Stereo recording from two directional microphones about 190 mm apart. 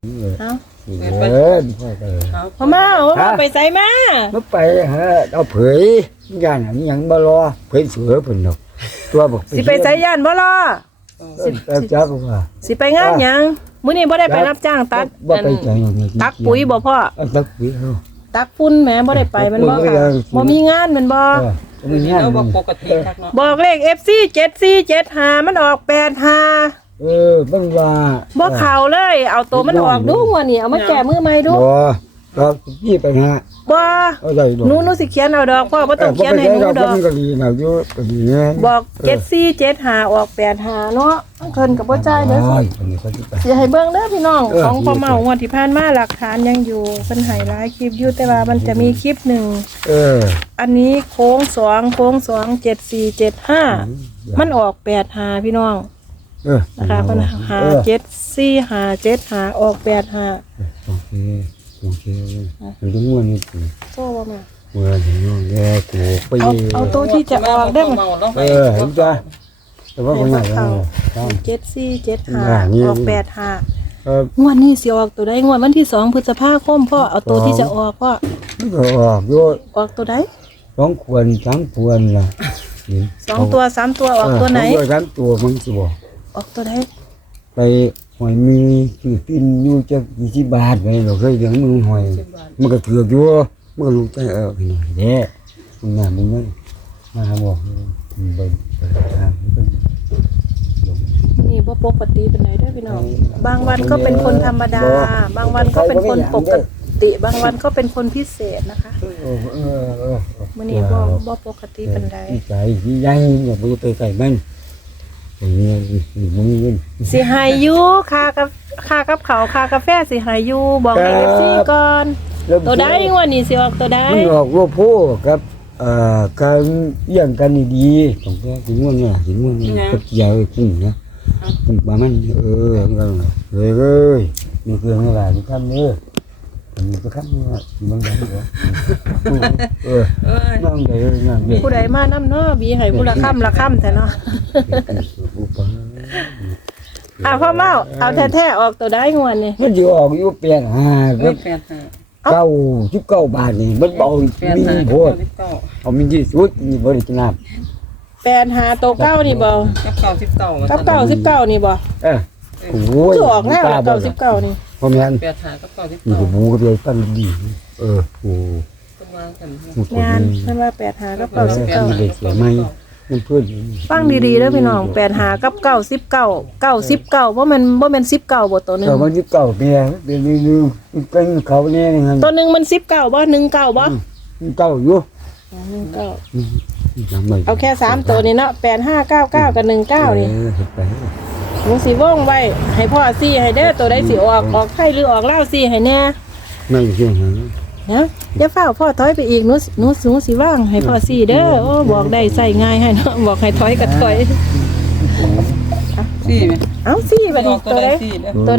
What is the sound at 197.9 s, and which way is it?
Speech, 20° left (ahead or behind).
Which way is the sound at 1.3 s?
20° left (ahead or behind).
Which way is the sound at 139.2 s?
60° left (ahead or behind).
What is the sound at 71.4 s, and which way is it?
Speech, 25° left (ahead or behind).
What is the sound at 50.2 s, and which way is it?
Speech, 10° right (ahead or behind).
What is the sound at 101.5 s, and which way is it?
Speech, 25° left (ahead or behind).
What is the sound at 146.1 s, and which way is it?
Speech, 10° left (ahead or behind).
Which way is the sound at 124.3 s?
10° left (ahead or behind).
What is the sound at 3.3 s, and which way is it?
A woman's voice, 35° left (ahead or behind).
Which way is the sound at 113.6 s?
Centre (ahead or behind).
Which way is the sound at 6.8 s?
25° left (ahead or behind).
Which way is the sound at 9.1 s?
5° left (ahead or behind).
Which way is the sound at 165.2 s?
60° left (ahead or behind).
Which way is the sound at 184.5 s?
20° left (ahead or behind).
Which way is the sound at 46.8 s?
30° right (ahead or behind).